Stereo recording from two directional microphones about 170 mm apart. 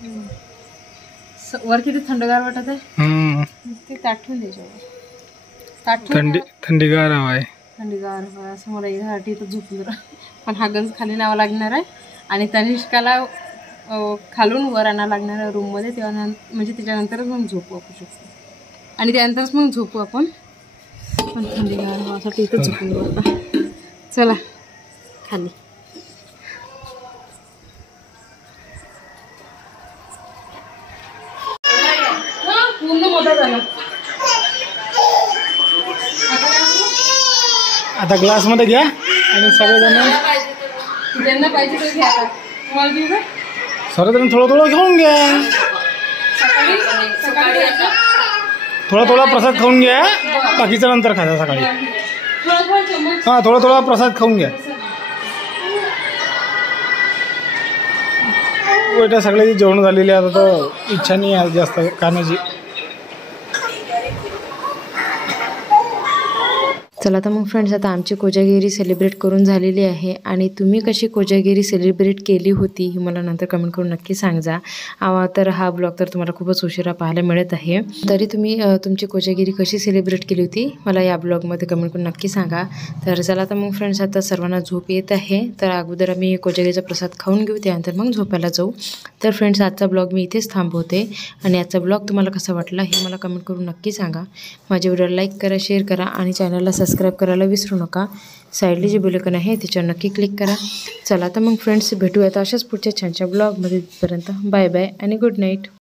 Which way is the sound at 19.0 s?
50° right (ahead or behind).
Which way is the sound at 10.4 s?
5° right (ahead or behind).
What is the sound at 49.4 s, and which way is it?
Speech, 5° right (ahead or behind).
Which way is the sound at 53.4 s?
5° right (ahead or behind).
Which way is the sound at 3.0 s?
10° right (ahead or behind).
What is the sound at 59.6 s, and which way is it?
Speech, centre (ahead or behind).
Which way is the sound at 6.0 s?
5° right (ahead or behind).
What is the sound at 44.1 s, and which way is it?
A man's voice, 5° right (ahead or behind).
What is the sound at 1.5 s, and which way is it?
Speech, 35° right (ahead or behind).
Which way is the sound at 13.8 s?
5° right (ahead or behind).